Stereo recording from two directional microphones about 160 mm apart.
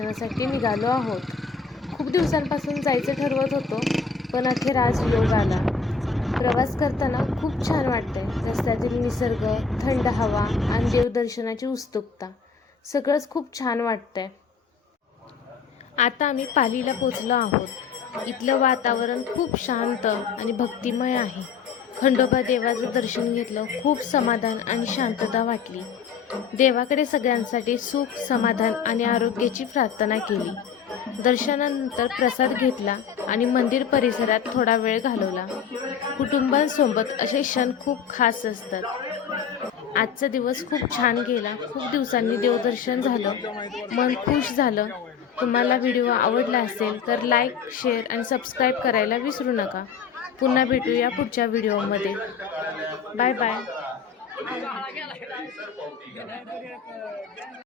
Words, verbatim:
दर्शनासाठी निघालो आहोत. खूप दिवसांपासून जायचं ठरवत होतो, पण अखेर आज योग आला. प्रवास करताना खूप छान वाटतंय. रस्त्यातील निसर्ग, थंड हवा आणि देवदर्शनाची उत्सुकता, सगळंच खूप छान वाटतंय. आता आम्ही पालीला पोचलो आहोत. इथलं वातावरण खूप शांत आणि भक्तिमय आहे. खंडोबा देवाचं दर्शन घेतलं, खूप समाधान आणि शांतता वाटली. देवाकडे सगळ्यांसाठी सुख, समाधान आणि आरोग्याची प्रार्थना केली. दर्शनानंतर प्रसाद घेतला आणि मंदिर परिसरात थोडा वेळ घालवला. कुटुंबांसोबत असे क्षण खूप खास असतात. आजचा दिवस खूप छान गेला. खूप दिवसांनी देवदर्शन झालं, मन खुश झालं. तुम्हाला व्हिडिओ आवडला असेल तर लाईक, शेअर आणि सबस्क्राईब करायला विसरू नका. पुन्हा भेटूया पुढच्या व्हिडिओमध्ये. Bye bye.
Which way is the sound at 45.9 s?
65° left (ahead or behind).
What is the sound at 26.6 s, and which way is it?
A woman's voice, 50° left (ahead or behind).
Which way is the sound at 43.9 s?
55° left (ahead or behind).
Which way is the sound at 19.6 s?
50° left (ahead or behind).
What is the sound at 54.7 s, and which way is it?
Speech, 5° left (ahead or behind).